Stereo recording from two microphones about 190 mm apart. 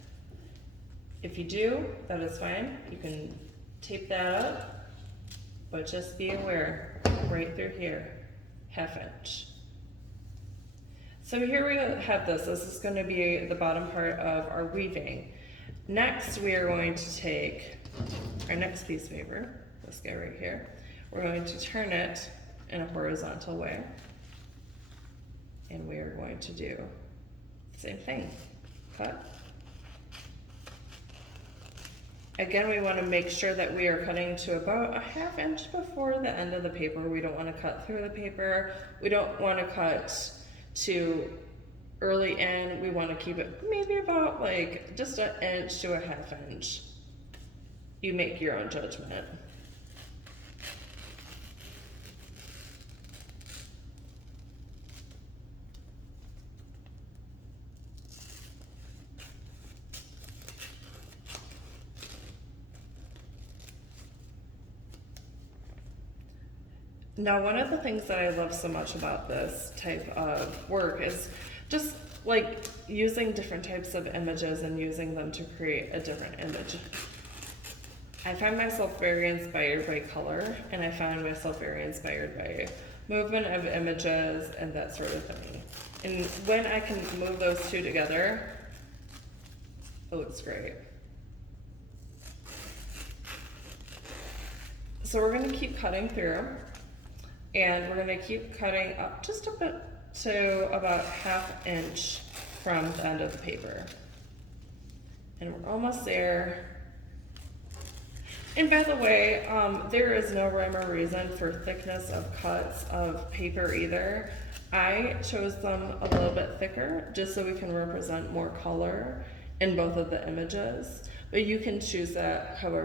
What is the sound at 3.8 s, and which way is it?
Speech, 40° right (ahead or behind).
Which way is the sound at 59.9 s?
10° right (ahead or behind).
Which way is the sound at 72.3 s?
40° right (ahead or behind).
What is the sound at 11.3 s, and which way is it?
Speech, 35° right (ahead or behind).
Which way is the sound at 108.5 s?
40° right (ahead or behind).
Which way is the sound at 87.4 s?
40° right (ahead or behind).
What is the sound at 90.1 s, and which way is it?
Speech, 40° right (ahead or behind).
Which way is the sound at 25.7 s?
45° right (ahead or behind).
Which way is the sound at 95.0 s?
40° right (ahead or behind).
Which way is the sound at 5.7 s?
40° right (ahead or behind).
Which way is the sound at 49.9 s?
10° right (ahead or behind).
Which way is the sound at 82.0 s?
45° right (ahead or behind).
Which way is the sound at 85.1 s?
10° right (ahead or behind).